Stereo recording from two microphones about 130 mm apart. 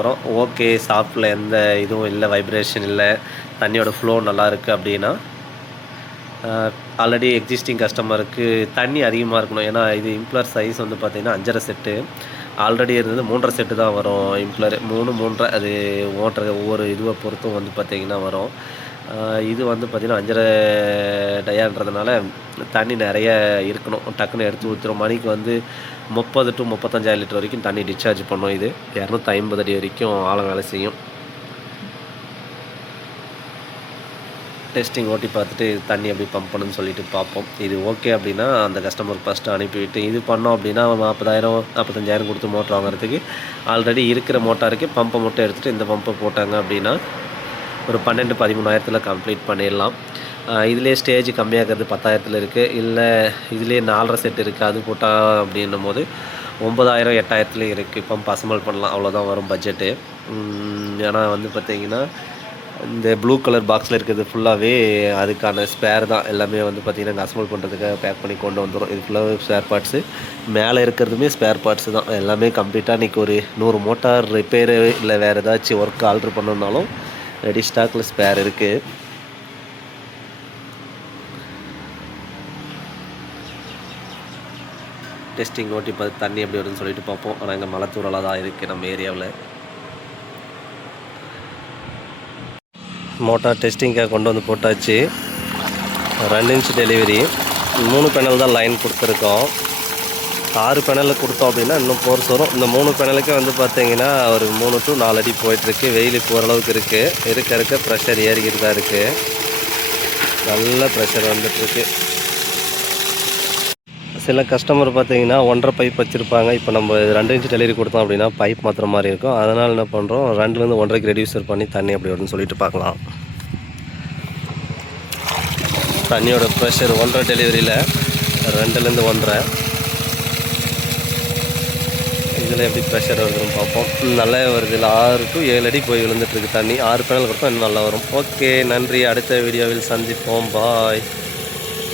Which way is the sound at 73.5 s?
10° left (ahead or behind).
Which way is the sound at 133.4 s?
Centre (ahead or behind).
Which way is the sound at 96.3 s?
5° right (ahead or behind).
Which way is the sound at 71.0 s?
10° right (ahead or behind).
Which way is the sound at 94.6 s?
Centre (ahead or behind).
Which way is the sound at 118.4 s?
Centre (ahead or behind).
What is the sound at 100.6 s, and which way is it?
Speech, 10° left (ahead or behind).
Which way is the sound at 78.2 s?
25° right (ahead or behind).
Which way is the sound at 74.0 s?
10° right (ahead or behind).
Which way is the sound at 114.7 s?
5° left (ahead or behind).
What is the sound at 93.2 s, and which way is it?
Speech, 5° left (ahead or behind).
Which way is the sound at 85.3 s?
Centre (ahead or behind).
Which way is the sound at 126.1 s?
5° left (ahead or behind).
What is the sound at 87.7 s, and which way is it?
Speech, 5° left (ahead or behind).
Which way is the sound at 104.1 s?
Centre (ahead or behind).